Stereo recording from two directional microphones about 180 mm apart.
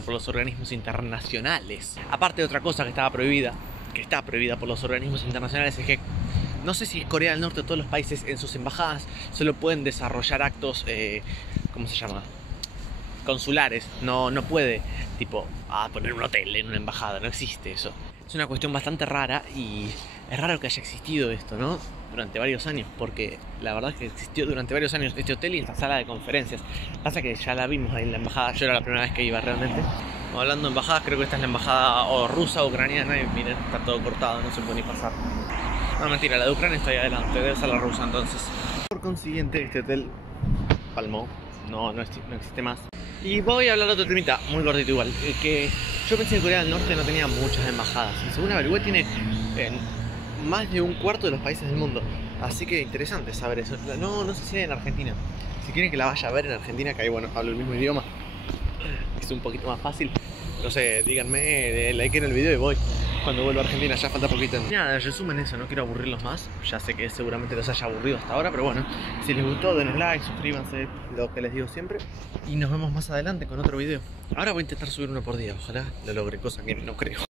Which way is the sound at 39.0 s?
10° left (ahead or behind).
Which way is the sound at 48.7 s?
10° left (ahead or behind).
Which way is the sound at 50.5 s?
10° left (ahead or behind).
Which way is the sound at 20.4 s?
Centre (ahead or behind).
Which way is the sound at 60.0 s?
15° left (ahead or behind).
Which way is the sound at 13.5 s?
Centre (ahead or behind).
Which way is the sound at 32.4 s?
10° left (ahead or behind).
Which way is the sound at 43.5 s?
10° left (ahead or behind).